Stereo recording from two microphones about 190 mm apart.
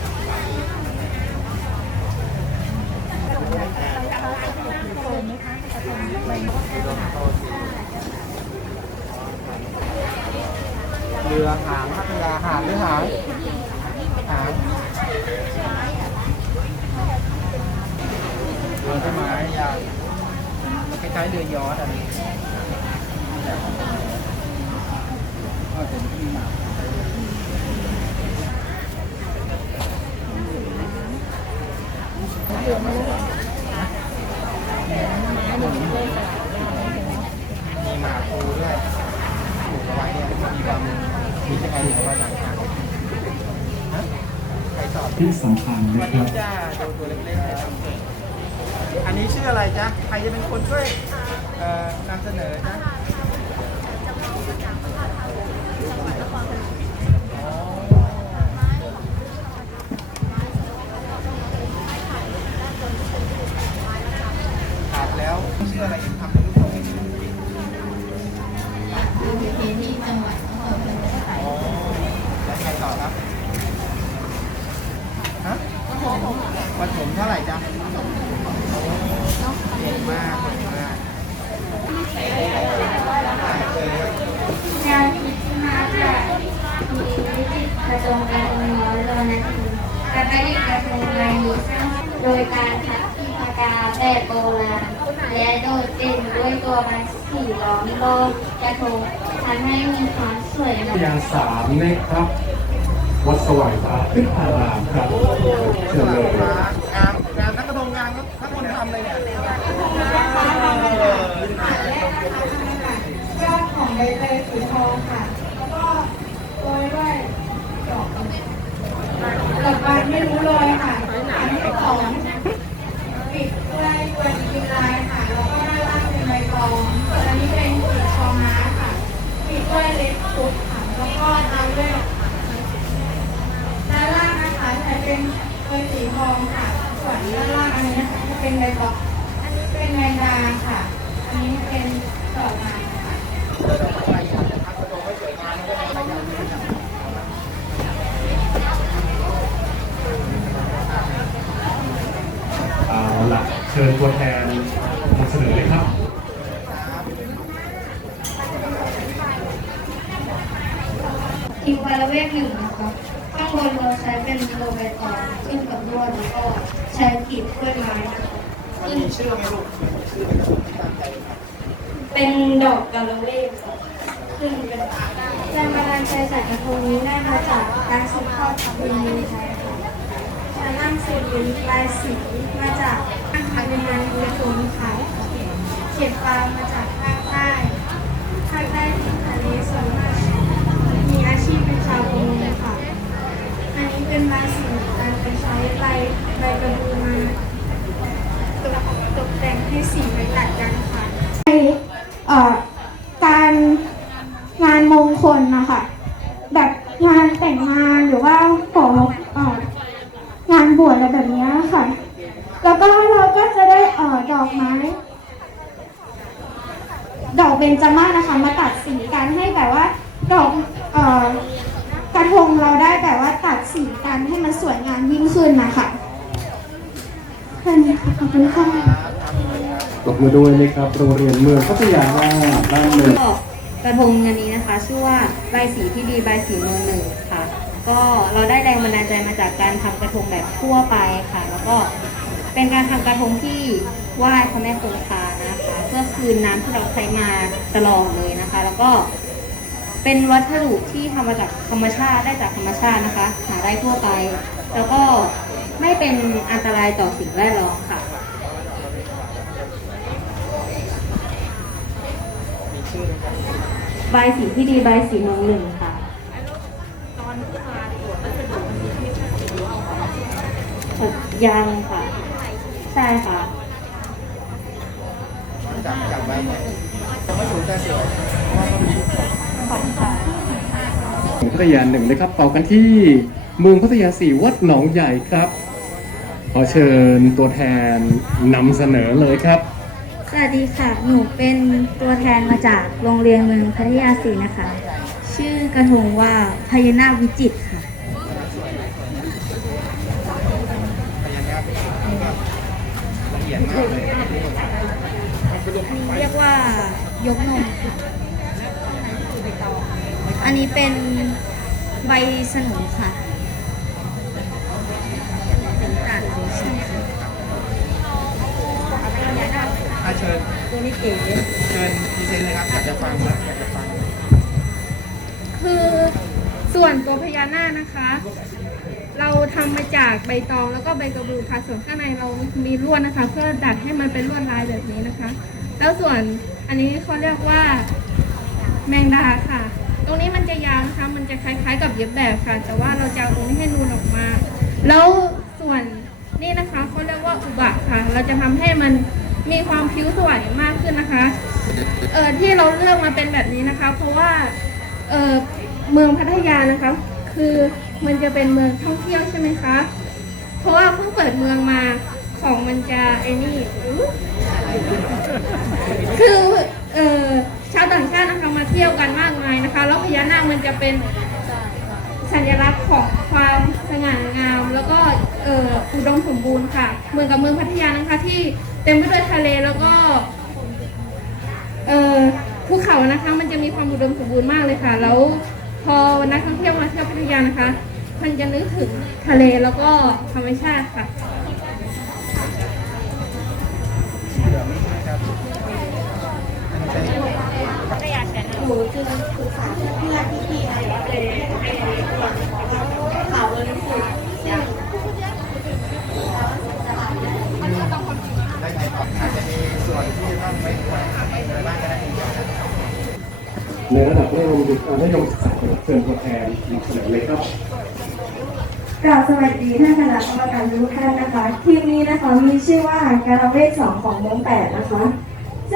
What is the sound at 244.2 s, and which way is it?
A woman's voice, 45° left (ahead or behind).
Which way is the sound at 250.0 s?
45° left (ahead or behind).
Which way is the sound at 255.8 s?
45° left (ahead or behind).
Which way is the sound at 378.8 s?
65° left (ahead or behind).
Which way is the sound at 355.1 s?
60° left (ahead or behind).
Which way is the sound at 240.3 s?
40° left (ahead or behind).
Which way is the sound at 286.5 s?
50° left (ahead or behind).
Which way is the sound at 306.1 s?
55° left (ahead or behind).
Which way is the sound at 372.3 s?
60° left (ahead or behind).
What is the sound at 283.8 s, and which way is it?
A woman's voice, 55° left (ahead or behind).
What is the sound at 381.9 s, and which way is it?
Music, 60° left (ahead or behind).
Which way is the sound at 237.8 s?
45° left (ahead or behind).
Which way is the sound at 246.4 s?
40° left (ahead or behind).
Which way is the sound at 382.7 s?
60° left (ahead or behind).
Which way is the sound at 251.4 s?
45° left (ahead or behind).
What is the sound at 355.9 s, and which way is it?
Speech, 55° left (ahead or behind).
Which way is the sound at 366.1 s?
60° left (ahead or behind).